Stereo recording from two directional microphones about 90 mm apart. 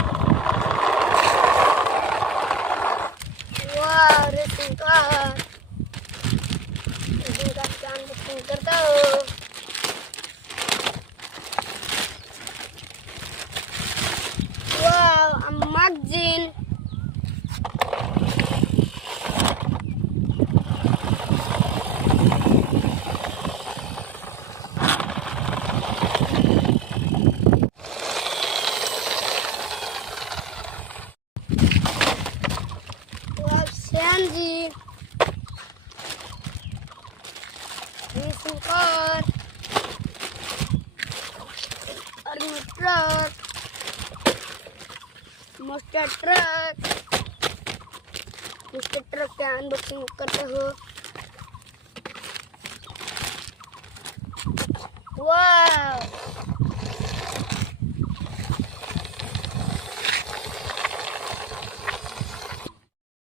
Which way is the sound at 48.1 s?
15° right (ahead or behind).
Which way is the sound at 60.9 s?
15° right (ahead or behind).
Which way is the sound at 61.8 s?
Centre (ahead or behind).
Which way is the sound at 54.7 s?
70° left (ahead or behind).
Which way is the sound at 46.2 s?
45° left (ahead or behind).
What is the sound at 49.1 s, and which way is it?
Speech, 50° left (ahead or behind).